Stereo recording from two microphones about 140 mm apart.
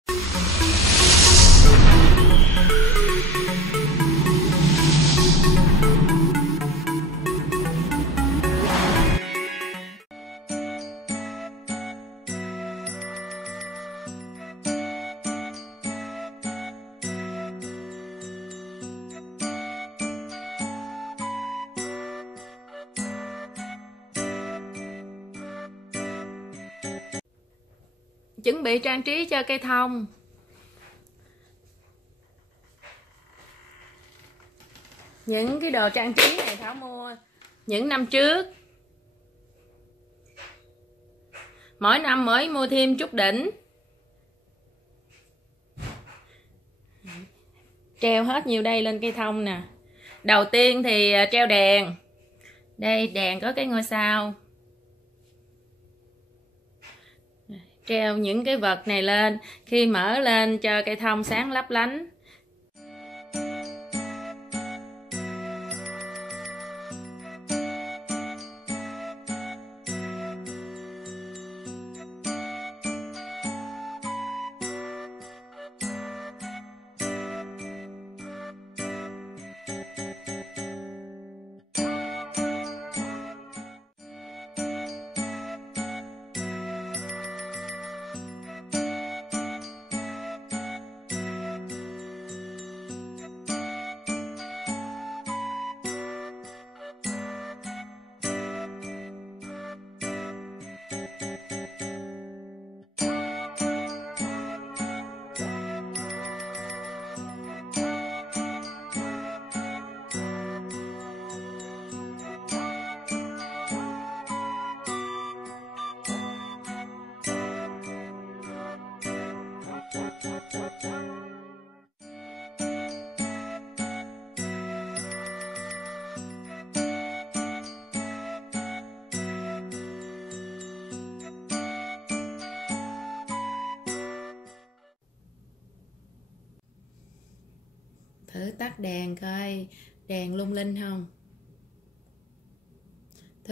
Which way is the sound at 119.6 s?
Centre (ahead or behind).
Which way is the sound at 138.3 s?
85° left.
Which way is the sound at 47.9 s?
5° left (ahead or behind).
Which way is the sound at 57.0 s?
Centre (ahead or behind).